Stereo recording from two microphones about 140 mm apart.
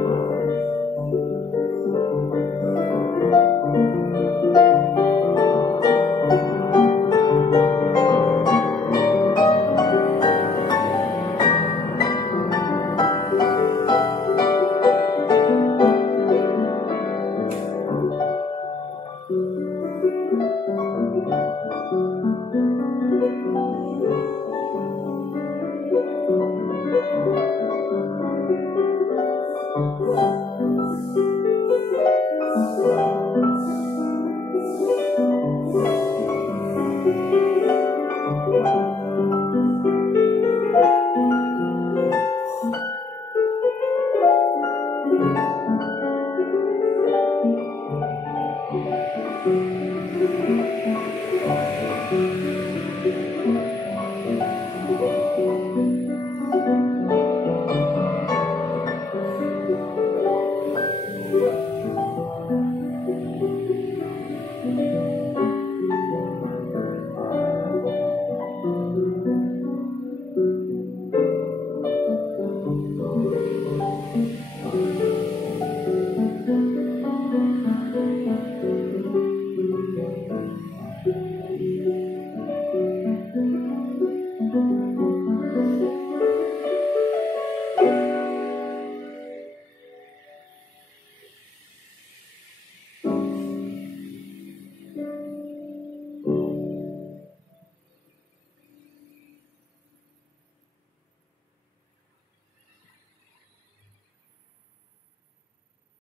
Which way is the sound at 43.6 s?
20° left (ahead or behind).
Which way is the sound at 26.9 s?
30° left (ahead or behind).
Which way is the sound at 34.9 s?
20° left (ahead or behind).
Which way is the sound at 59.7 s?
30° left (ahead or behind).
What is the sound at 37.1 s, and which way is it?
Music, 15° left (ahead or behind).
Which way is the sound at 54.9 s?
25° left (ahead or behind).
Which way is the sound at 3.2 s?
25° left (ahead or behind).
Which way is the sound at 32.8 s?
15° left (ahead or behind).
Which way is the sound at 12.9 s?
30° left (ahead or behind).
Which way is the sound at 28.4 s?
35° left (ahead or behind).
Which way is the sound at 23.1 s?
35° left (ahead or behind).